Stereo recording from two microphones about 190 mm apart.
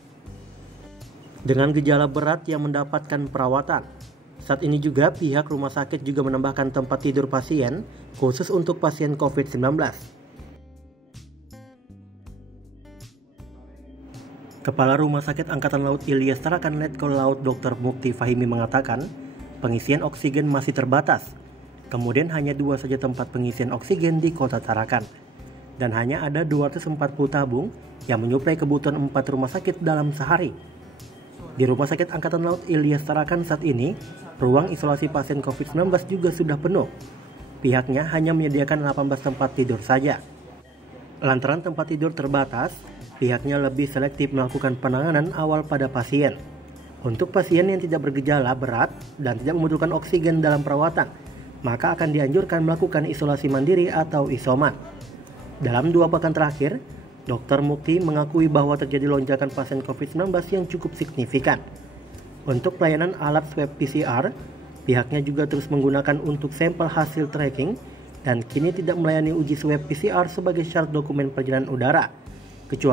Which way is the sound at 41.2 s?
20° right (ahead or behind).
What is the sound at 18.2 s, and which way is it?
Speech, 25° right (ahead or behind).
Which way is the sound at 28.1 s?
25° right (ahead or behind).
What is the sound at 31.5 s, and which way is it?
Speech, 25° right (ahead or behind).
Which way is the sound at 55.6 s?
15° right (ahead or behind).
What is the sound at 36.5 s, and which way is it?
Speech, 25° right (ahead or behind).